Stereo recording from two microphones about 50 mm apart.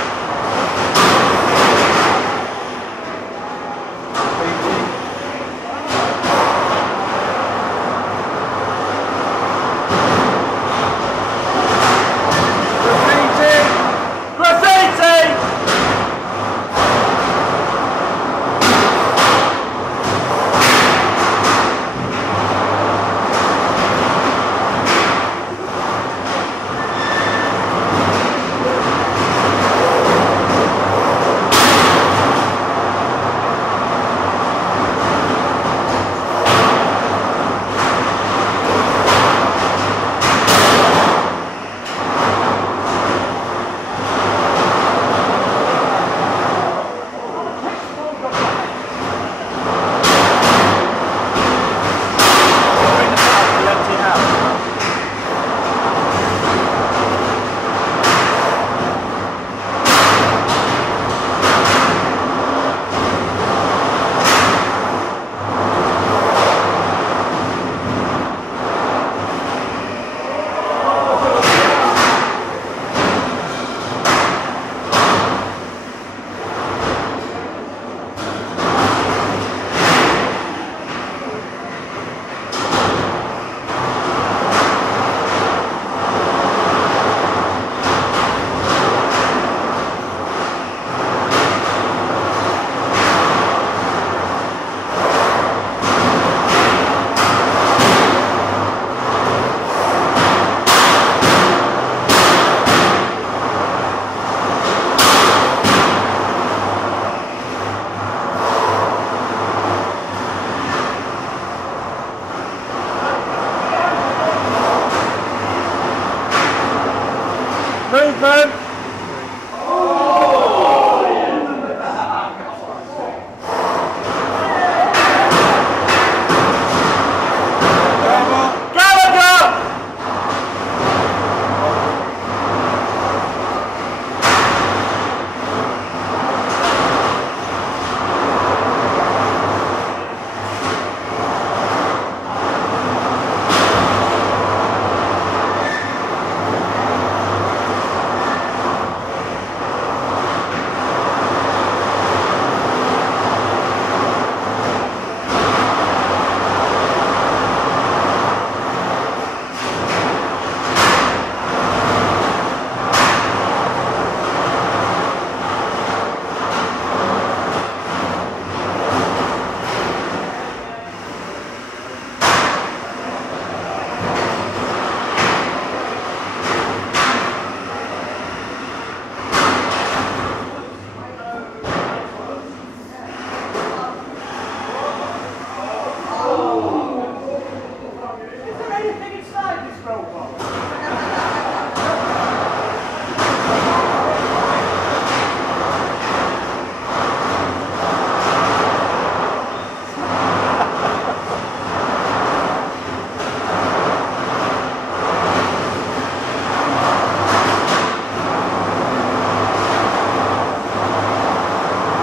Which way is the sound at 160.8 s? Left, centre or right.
Centre.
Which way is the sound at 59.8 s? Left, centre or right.
Centre.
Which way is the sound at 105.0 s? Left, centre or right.
Centre.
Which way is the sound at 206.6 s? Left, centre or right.
Left.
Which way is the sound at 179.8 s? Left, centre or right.
Centre.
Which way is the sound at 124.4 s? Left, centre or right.
Centre.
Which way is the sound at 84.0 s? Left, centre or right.
Centre.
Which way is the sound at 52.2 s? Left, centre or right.
Centre.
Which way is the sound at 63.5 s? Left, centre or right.
Centre.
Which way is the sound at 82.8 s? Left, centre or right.
Centre.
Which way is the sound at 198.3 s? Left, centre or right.
Centre.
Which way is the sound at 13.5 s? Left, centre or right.
Centre.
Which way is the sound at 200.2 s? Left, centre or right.
Left.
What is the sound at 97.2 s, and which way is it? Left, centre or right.
Train, centre.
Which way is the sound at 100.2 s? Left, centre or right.
Centre.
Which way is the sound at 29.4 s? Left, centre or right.
Centre.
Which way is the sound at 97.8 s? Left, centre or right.
Centre.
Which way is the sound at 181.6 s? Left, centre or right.
Left.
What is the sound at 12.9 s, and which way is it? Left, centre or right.
Vehicle, centre.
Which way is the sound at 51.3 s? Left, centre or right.
Centre.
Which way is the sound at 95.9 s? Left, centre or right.
Centre.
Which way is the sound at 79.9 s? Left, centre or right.
Centre.